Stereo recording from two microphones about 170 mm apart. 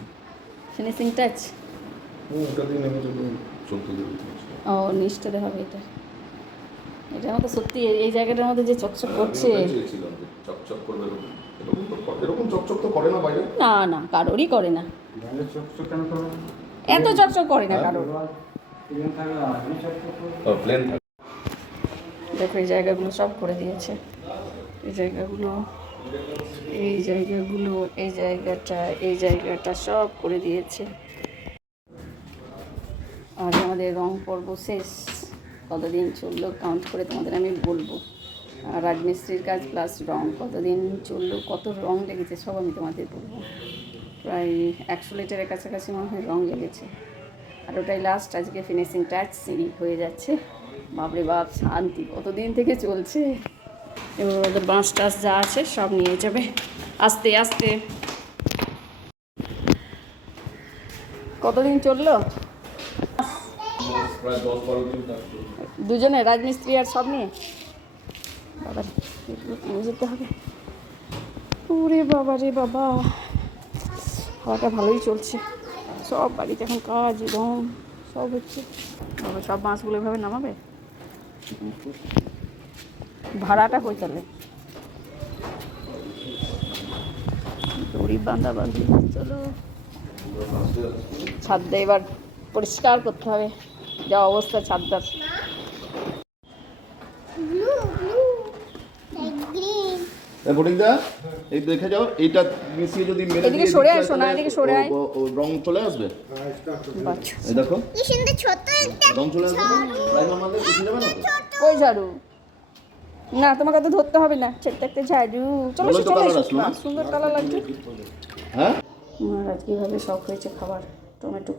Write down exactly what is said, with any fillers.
finishing touch ওটা দিয়ে নেমে চলতে চলতে দেবে ও নিচটাতে হবে এটা এটার মধ্যে সত্যি এই জায়গাটার মধ্যে যে চকচক করছে চকচক করবে এরকম চকচক তো করে না বাইরে না না কারোরই করে না চকচক কেন করে এত চকচক করে না কারোর প্লেন থাকে না চকচক ও প্লেন থাকে দেখো এই জায়গাগুলো সব করে দিয়েছে এই জায়গাগুলো এই জায়গাগুলো এই জায়গাটা এই জায়গাটা সব করে দিয়েছে আর আমাদের রং পর্ব শেষ কতদিন চললো কাউন্ট করে তোমাদের আমি বলবো রাজমিস্ত্রির কাজ প্লাস রং কতদিন চললো কত রং লেগেছে সব আমি তোমাদের বলবো প্রায় একশো লিটারের কাছাকাছি মনে হয় রং লেগেছে আর ওটাই লাস্ট আজকে ফিনিশিং টাচ সিঁড়ি হয়ে যাচ্ছে বাপরে বাপ শান্তি কতদিন থেকে চলছে এবার ওদের বাঁশ টাস যা আছে সব নিয়ে যাবে আস্তে আস্তে কতদিন চললো দুজনে রাজমিস্ত্রি আর সব নিয়ে বাবা নিয়ে যেতে হবে ওরে বাবা রে বাবা হাওয়াটা ভালোই চলছে সব বাড়িতে এখন কাজ রং সব হচ্ছে বাবা সব বাঁশগুলো এভাবে নামাবে ভাড়াটা কই তাহলে দড়ি বাঁধা বাঁধি চলো ছাদটা এবার পরিষ্কার করতে হবে যা অবস্থা ছাদটার এই দেখে যাও এইটা মিশিয়ে যদি মেরে এদিকে সরে আসো না এদিকে সরে আয় রং চলে আসবে এই দেখো কি সুন্দর ছোট একটা রং চলে আসবে প্রায় আমাদের উঠে যাবে না কই ঝাড়ু না তোমাকে তো ধরতে হবে না ছোট্ট একটা ঝাড়ু চলো চলো সুন্দর কালার লাগছে হ্যাঁ মহারাজ কিভাবে শখ হয়েছে খাবার টমেটো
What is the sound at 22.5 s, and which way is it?
Speech, 30° right (ahead or behind).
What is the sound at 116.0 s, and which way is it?
A woman's voice, 10° right (ahead or behind).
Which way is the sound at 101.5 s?
Centre (ahead or behind).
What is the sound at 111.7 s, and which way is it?
A woman's voice, 25° right (ahead or behind).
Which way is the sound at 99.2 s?
25° right (ahead or behind).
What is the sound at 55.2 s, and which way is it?
Speech, 20° right (ahead or behind).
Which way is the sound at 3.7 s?
55° right (ahead or behind).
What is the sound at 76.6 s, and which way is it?
A woman's voice, 30° right (ahead or behind).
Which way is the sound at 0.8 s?
55° right (ahead or behind).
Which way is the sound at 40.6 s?
15° right (ahead or behind).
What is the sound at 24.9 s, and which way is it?
Speech, 40° right (ahead or behind).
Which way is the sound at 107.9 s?
70° right (ahead or behind).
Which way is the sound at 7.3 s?
25° right (ahead or behind).